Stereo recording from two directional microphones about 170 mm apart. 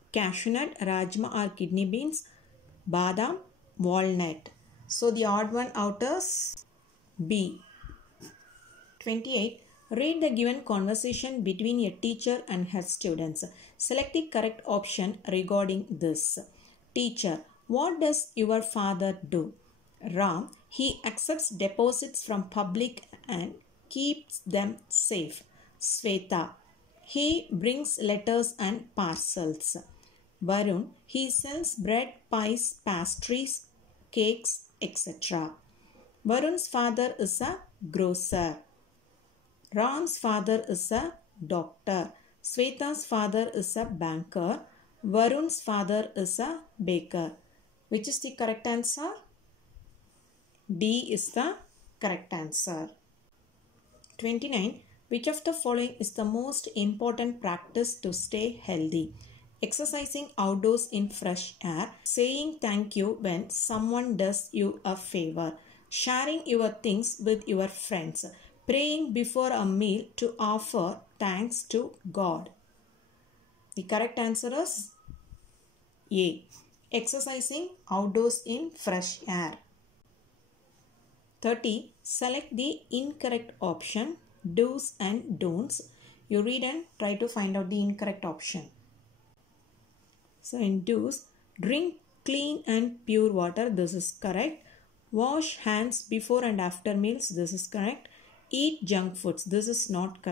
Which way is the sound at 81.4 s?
35° left (ahead or behind).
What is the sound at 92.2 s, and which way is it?
Speech, 40° left (ahead or behind).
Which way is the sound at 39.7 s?
40° left (ahead or behind).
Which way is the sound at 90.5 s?
40° left (ahead or behind).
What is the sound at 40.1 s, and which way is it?
A woman's voice, 35° left (ahead or behind).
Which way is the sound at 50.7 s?
45° left (ahead or behind).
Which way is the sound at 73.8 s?
30° left (ahead or behind).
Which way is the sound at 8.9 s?
20° left (ahead or behind).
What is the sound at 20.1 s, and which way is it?
Speech, 35° left (ahead or behind).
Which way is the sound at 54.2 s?
35° left (ahead or behind).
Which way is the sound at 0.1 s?
40° left (ahead or behind).